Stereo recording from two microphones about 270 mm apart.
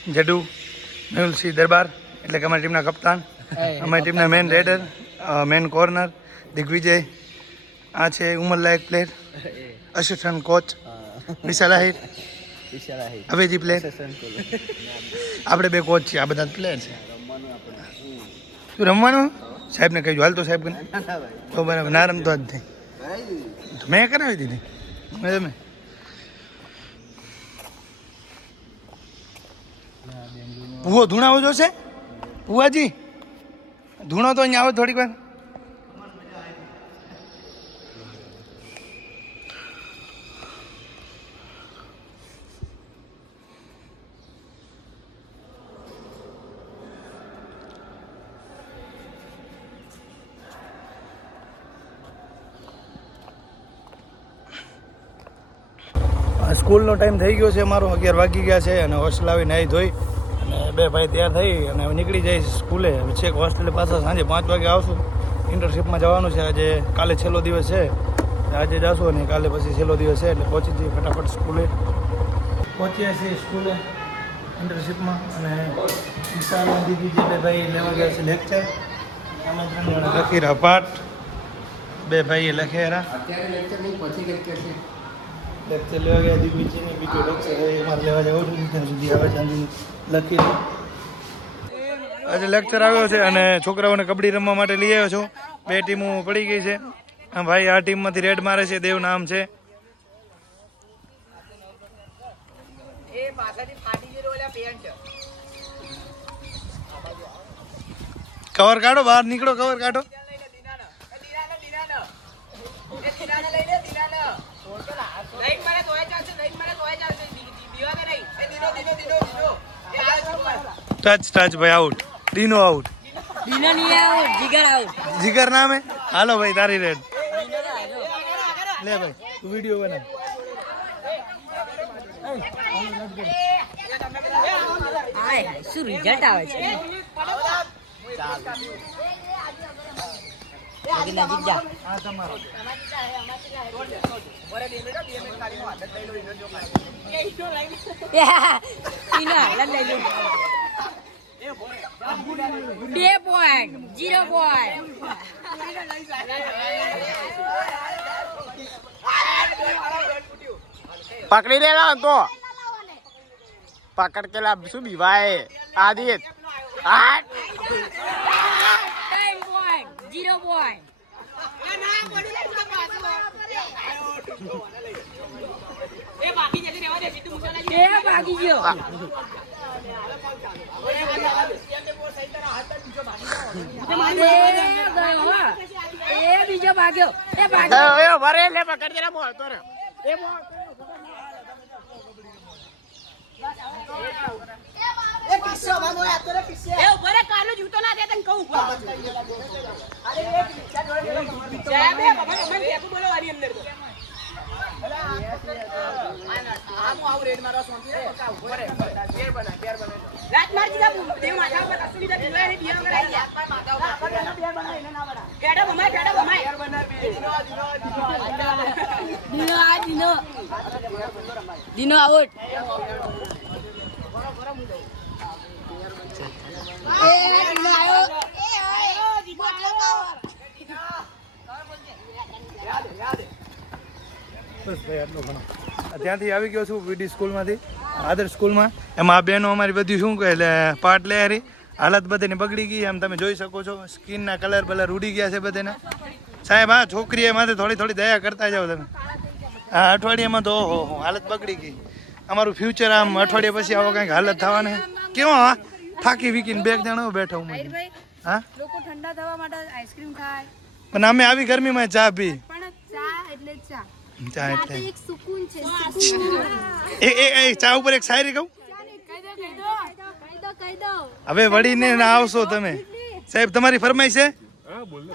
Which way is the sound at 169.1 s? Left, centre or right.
Right.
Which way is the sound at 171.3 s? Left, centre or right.
Right.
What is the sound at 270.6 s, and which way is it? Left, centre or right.
Speech, left.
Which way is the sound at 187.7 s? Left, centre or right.
Centre.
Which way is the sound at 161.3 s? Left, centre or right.
Centre.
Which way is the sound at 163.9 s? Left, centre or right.
Centre.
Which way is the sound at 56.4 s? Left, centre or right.
Centre.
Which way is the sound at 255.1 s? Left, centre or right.
Centre.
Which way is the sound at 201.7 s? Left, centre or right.
Right.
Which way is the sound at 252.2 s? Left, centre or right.
Centre.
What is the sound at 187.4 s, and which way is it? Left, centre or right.
A woman's voice, right.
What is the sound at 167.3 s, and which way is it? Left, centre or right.
Speech, right.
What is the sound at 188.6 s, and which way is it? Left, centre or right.
Speech, centre.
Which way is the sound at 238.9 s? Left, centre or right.
Centre.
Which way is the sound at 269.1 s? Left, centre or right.
Centre.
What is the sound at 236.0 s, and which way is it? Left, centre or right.
A man's voice, centre.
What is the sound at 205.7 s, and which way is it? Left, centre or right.
Speech, centre.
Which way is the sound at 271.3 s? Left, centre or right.
Centre.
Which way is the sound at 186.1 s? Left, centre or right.
Right.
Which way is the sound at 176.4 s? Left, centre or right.
Right.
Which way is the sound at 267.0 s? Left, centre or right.
Centre.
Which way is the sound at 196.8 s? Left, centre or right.
Right.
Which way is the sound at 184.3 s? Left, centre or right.
Right.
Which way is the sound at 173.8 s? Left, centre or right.
Right.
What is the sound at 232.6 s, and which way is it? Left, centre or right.
Clip-clop, centre.